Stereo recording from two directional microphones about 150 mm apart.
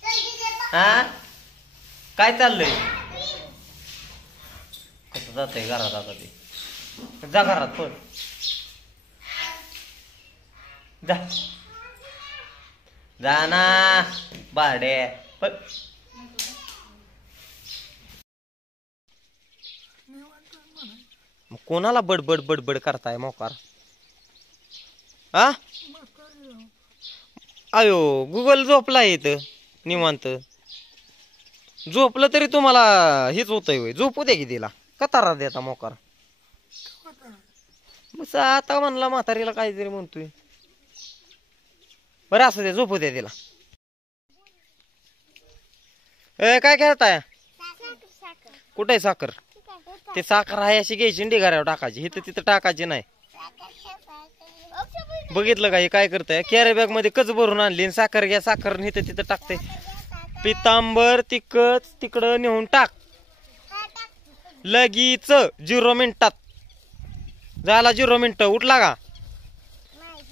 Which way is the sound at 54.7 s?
20° right (ahead or behind).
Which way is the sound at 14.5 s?
5° right (ahead or behind).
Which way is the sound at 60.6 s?
Centre (ahead or behind).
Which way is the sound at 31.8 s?
Centre (ahead or behind).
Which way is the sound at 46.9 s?
5° right (ahead or behind).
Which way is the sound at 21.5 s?
5° right (ahead or behind).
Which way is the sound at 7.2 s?
5° right (ahead or behind).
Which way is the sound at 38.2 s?
5° right (ahead or behind).